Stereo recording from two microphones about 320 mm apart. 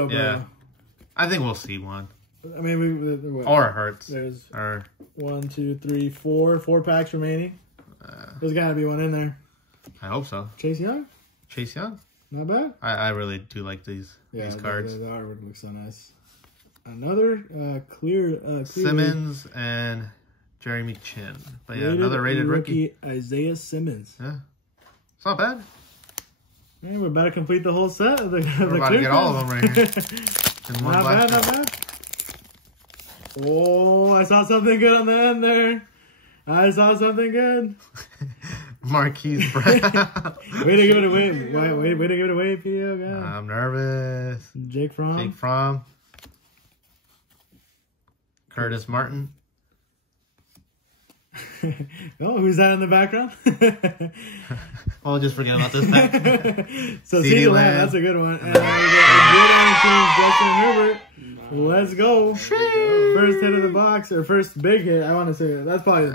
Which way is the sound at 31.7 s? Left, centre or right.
Centre.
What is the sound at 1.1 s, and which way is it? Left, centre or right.
Speech, centre.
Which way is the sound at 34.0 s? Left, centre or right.
Left.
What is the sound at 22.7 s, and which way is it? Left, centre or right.
Speech, left.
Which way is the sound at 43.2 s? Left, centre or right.
Centre.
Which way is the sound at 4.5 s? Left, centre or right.
Centre.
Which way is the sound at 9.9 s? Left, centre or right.
Centre.